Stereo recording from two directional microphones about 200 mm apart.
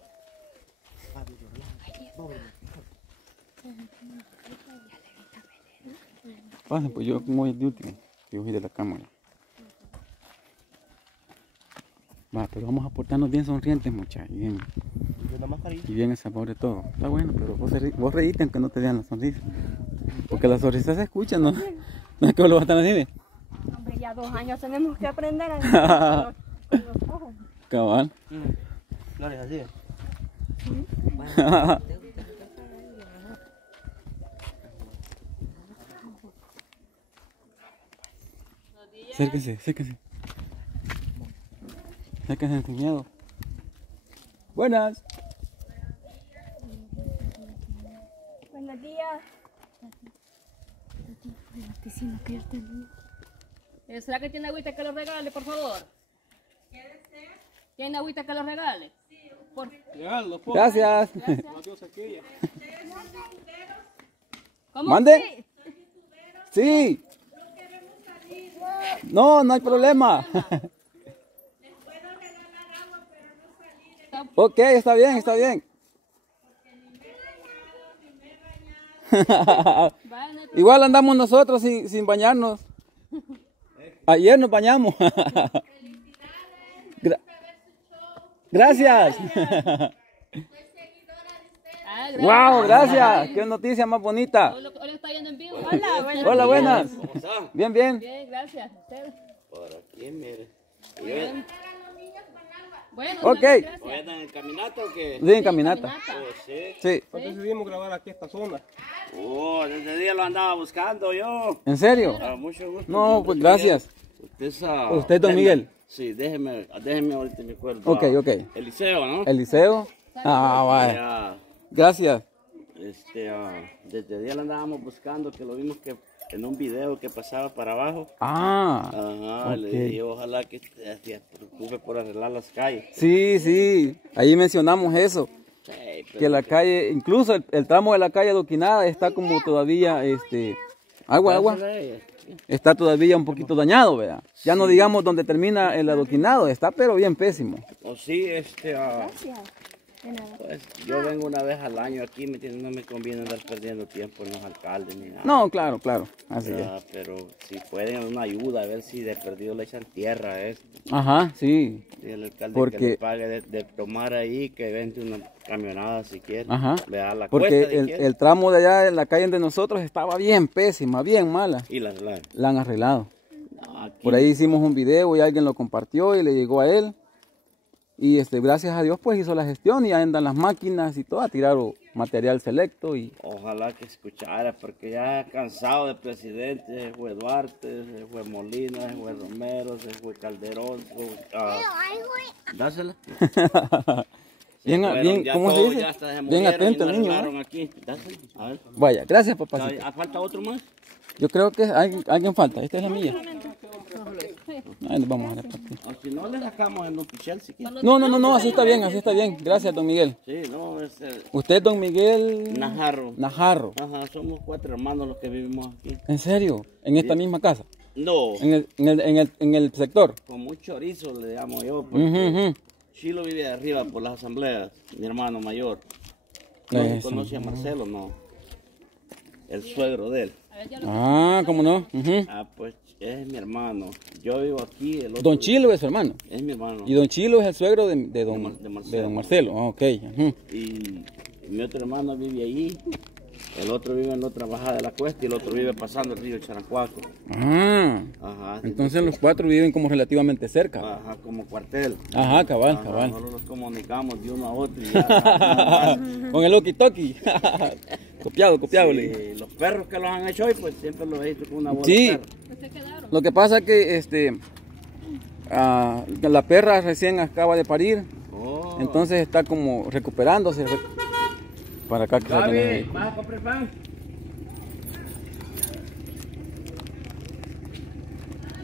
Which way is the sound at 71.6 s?
40° right (ahead or behind).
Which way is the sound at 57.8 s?
15° left (ahead or behind).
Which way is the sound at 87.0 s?
35° right (ahead or behind).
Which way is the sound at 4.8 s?
45° left (ahead or behind).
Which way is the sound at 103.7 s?
25° right (ahead or behind).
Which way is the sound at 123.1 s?
45° right (ahead or behind).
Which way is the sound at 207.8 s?
25° right (ahead or behind).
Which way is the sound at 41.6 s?
20° right (ahead or behind).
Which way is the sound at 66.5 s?
25° right (ahead or behind).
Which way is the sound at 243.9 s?
15° right (ahead or behind).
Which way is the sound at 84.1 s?
30° right (ahead or behind).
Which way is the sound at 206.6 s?
35° right (ahead or behind).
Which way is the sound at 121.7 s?
25° left (ahead or behind).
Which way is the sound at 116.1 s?
35° right (ahead or behind).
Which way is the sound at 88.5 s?
40° right (ahead or behind).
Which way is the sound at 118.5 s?
35° right (ahead or behind).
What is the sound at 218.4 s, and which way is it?
Speech, 25° right (ahead or behind).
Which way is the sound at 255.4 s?
35° right (ahead or behind).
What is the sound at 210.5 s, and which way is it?
Speech, 40° right (ahead or behind).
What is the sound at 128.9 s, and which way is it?
Speech, 35° right (ahead or behind).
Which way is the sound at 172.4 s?
15° left (ahead or behind).